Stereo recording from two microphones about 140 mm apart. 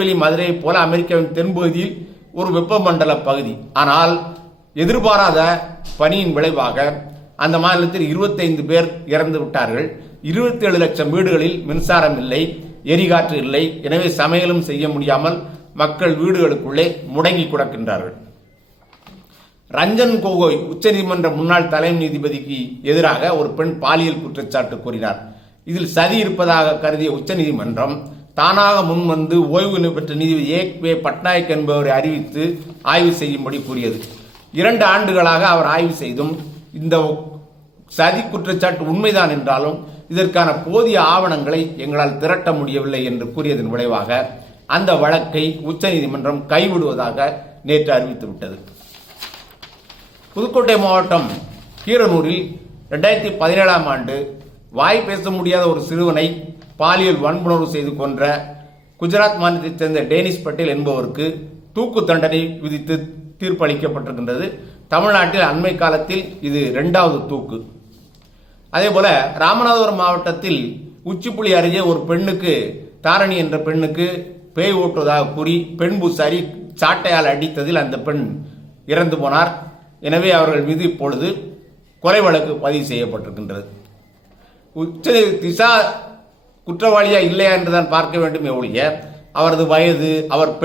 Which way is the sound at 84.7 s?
5° right (ahead or behind).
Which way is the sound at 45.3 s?
10° right (ahead or behind).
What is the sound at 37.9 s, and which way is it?
A man's voice, 10° right (ahead or behind).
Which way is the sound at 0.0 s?
10° right (ahead or behind).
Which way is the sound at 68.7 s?
10° right (ahead or behind).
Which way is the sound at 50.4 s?
10° right (ahead or behind).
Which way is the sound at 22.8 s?
10° right (ahead or behind).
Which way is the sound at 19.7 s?
10° right (ahead or behind).